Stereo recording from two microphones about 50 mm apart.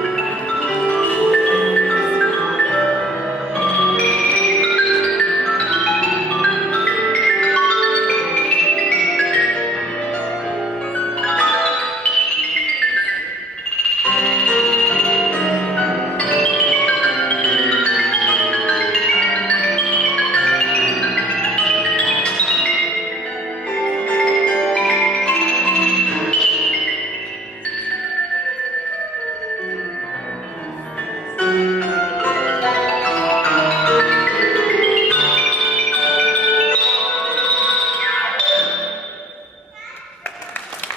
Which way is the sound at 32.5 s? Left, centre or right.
Centre.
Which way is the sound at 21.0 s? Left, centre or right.
Left.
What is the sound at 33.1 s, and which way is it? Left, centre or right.
Music, left.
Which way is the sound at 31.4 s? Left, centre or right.
Left.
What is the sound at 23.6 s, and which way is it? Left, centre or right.
Music, left.